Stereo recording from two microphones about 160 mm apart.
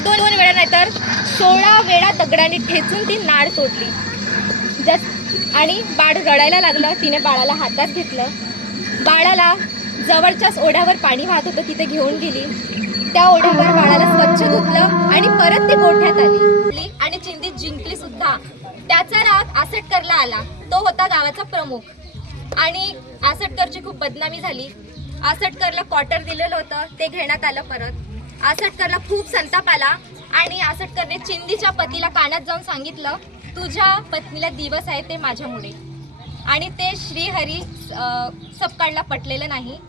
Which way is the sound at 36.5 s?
30° right (ahead or behind).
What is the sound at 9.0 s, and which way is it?
Speech, 45° left (ahead or behind).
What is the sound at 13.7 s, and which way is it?
Speech, 55° left (ahead or behind).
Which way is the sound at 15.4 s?
55° left (ahead or behind).